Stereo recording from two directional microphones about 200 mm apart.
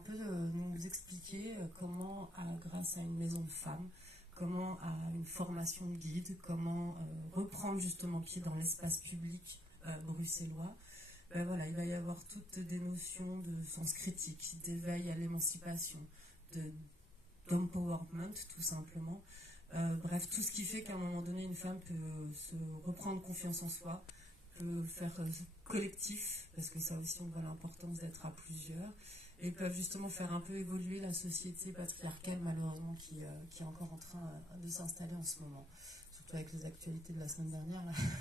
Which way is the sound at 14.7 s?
45° right (ahead or behind).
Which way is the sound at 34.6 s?
15° right (ahead or behind).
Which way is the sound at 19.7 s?
30° right (ahead or behind).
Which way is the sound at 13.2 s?
35° right (ahead or behind).